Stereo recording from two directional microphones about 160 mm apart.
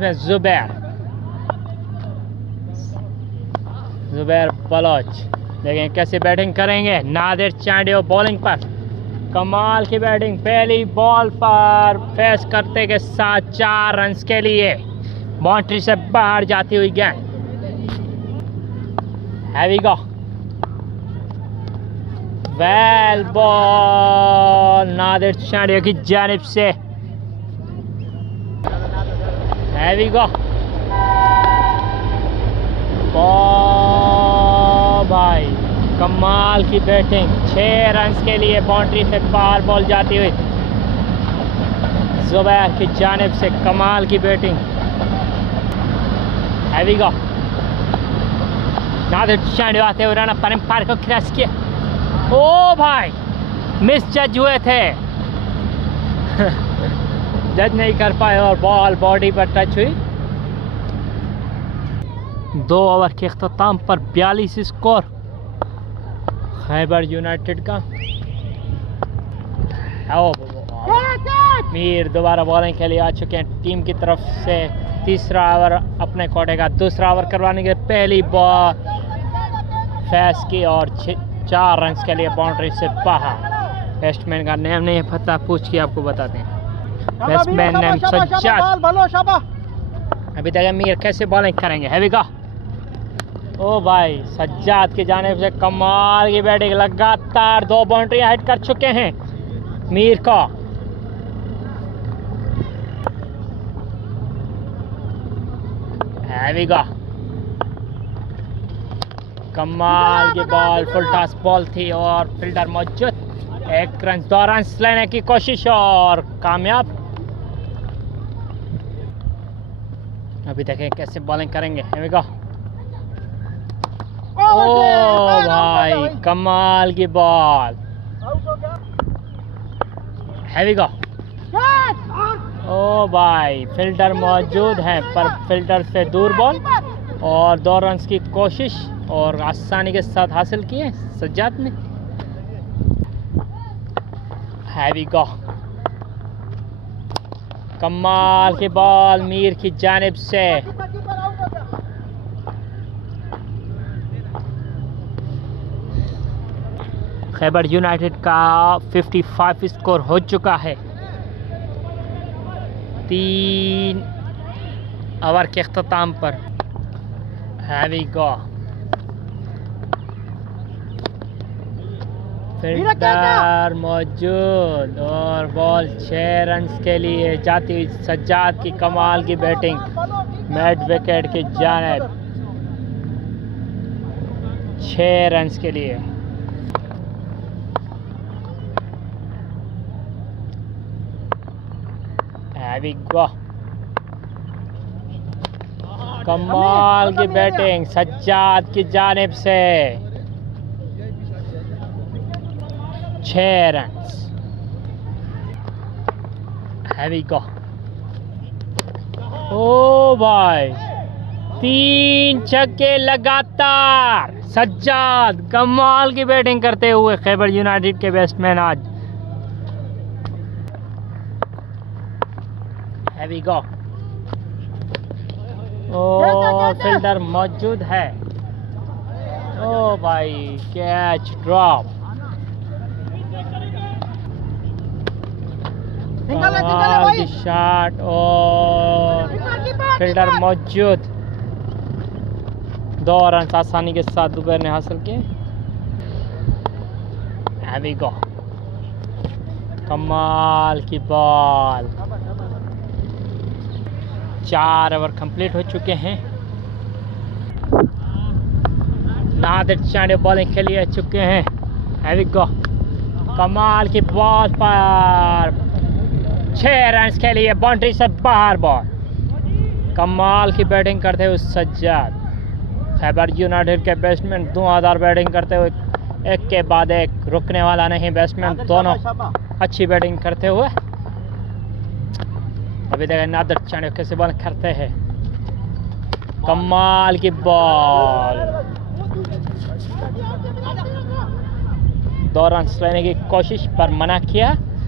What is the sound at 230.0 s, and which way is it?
Speech, centre (ahead or behind).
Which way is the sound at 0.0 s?
10° right (ahead or behind).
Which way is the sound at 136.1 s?
5° right (ahead or behind).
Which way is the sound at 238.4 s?
50° right (ahead or behind).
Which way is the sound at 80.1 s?
30° right (ahead or behind).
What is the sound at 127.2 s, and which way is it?
Speech, 5° left (ahead or behind).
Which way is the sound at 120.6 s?
15° right (ahead or behind).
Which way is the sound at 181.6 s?
10° left (ahead or behind).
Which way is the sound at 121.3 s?
5° right (ahead or behind).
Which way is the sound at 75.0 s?
Centre (ahead or behind).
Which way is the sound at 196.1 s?
15° right (ahead or behind).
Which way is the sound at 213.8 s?
5° left (ahead or behind).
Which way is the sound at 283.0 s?
10° right (ahead or behind).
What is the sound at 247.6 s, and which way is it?
Speech, centre (ahead or behind).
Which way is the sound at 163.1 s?
10° right (ahead or behind).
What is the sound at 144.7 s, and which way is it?
Speech, 15° right (ahead or behind).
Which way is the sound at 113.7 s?
5° right (ahead or behind).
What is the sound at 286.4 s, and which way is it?
Speech, 10° right (ahead or behind).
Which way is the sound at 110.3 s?
15° left (ahead or behind).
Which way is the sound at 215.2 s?
5° right (ahead or behind).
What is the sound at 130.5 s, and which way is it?
Speech, 10° right (ahead or behind).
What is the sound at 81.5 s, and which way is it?
Speech, centre (ahead or behind).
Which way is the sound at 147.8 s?
10° right (ahead or behind).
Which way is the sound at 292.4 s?
10° right (ahead or behind).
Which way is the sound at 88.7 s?
45° left (ahead or behind).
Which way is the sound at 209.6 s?
5° right (ahead or behind).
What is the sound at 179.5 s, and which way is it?
Speech, 5° right (ahead or behind).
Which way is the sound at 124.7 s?
5° right (ahead or behind).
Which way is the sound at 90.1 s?
10° right (ahead or behind).